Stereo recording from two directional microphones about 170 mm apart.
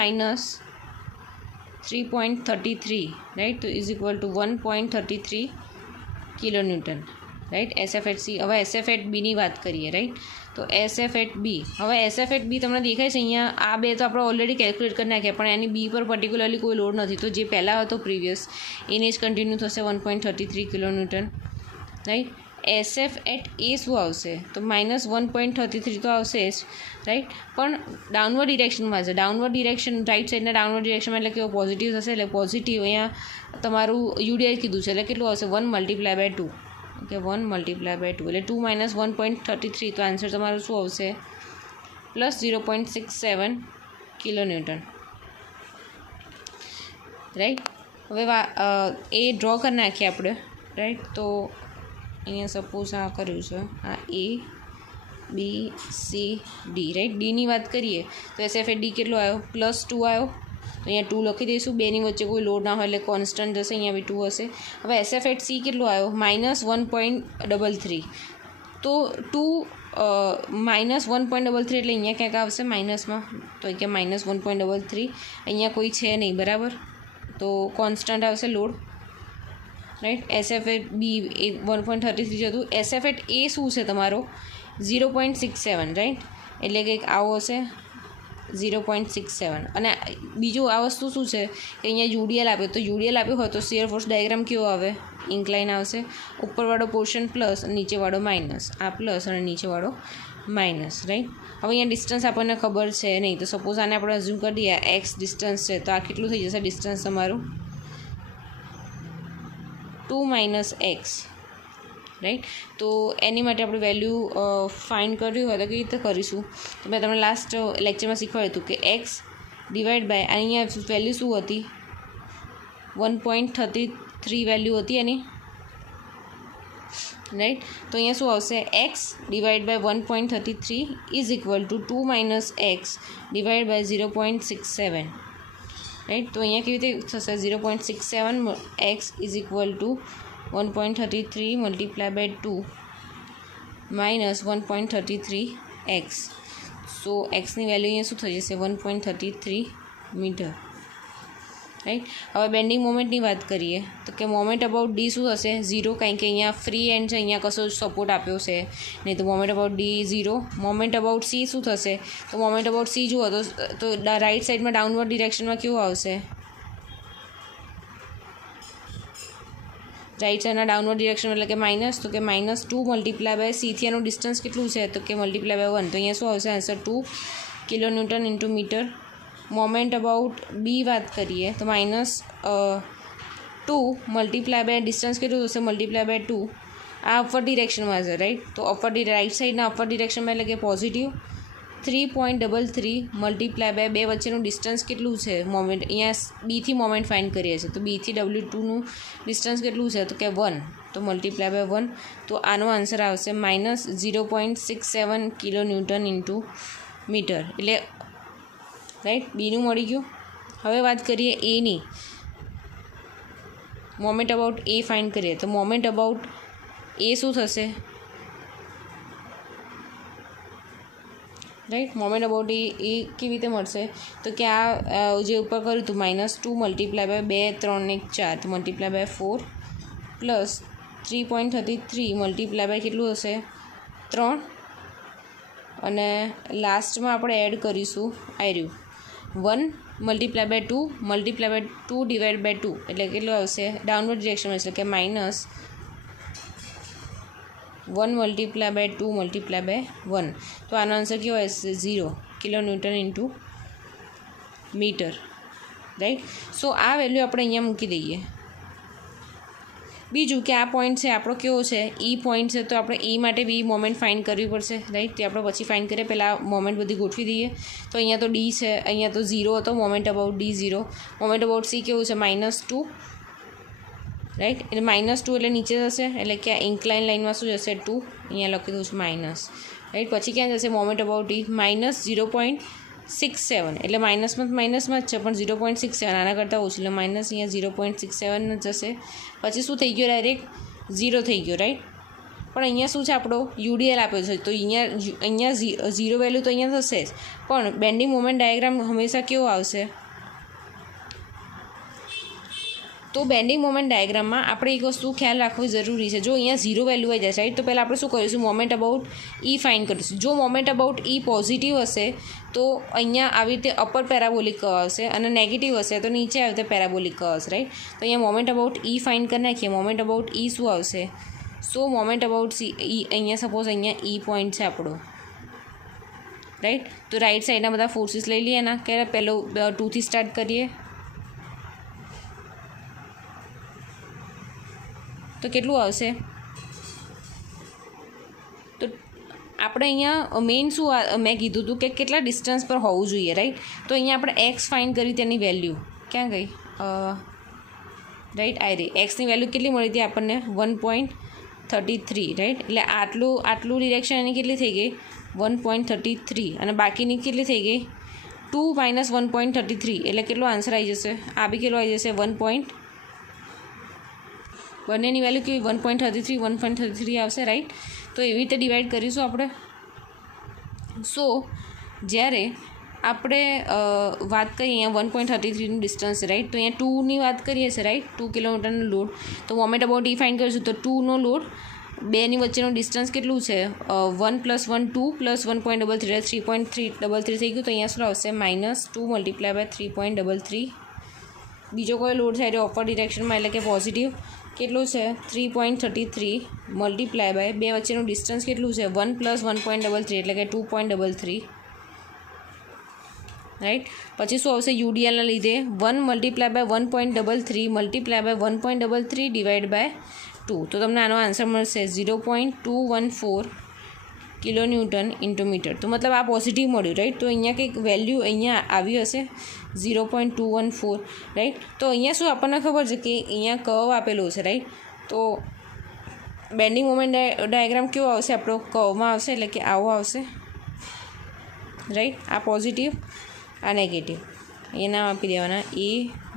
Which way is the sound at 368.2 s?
30° left (ahead or behind).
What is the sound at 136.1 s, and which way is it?
A woman's voice, 20° left (ahead or behind).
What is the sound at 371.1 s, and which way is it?
Speech, 30° left (ahead or behind).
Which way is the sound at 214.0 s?
25° left (ahead or behind).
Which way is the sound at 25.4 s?
30° left (ahead or behind).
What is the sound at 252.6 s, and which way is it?
Speech, 40° left (ahead or behind).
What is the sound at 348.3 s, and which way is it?
A woman's voice, 25° left (ahead or behind).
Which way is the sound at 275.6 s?
25° left (ahead or behind).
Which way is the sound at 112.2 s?
30° left (ahead or behind).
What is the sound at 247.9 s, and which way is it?
Speech, 25° left (ahead or behind).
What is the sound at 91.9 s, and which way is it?
A woman's voice, 25° left (ahead or behind).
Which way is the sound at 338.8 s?
35° left (ahead or behind).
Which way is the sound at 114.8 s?
25° left (ahead or behind).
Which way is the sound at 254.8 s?
35° left (ahead or behind).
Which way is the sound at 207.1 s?
30° left (ahead or behind).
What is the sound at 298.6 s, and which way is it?
Speech, 35° left (ahead or behind).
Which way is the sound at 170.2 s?
25° left (ahead or behind).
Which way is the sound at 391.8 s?
25° left (ahead or behind).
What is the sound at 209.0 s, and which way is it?
Speech, 25° left (ahead or behind).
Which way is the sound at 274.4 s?
30° left (ahead or behind).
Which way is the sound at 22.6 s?
25° left (ahead or behind).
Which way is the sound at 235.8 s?
25° left (ahead or behind).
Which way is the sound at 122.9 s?
30° left (ahead or behind).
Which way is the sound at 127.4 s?
25° left (ahead or behind).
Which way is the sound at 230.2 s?
25° left (ahead or behind).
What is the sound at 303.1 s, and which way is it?
A woman's voice, 25° left (ahead or behind).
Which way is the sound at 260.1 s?
30° left (ahead or behind).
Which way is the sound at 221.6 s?
20° left (ahead or behind).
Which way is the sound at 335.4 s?
30° left (ahead or behind).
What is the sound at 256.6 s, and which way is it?
Speech, 25° left (ahead or behind).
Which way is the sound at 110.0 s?
30° left (ahead or behind).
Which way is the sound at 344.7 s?
25° left (ahead or behind).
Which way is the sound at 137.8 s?
20° left (ahead or behind).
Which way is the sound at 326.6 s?
30° left (ahead or behind).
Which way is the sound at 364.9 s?
30° left (ahead or behind).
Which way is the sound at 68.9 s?
40° left (ahead or behind).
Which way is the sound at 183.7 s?
25° left (ahead or behind).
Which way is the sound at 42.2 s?
25° left (ahead or behind).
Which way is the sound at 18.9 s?
30° left (ahead or behind).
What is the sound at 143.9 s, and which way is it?
A woman's voice, 30° left (ahead or behind).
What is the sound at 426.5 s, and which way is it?
Speech, 25° left (ahead or behind).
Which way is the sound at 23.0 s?
20° left (ahead or behind).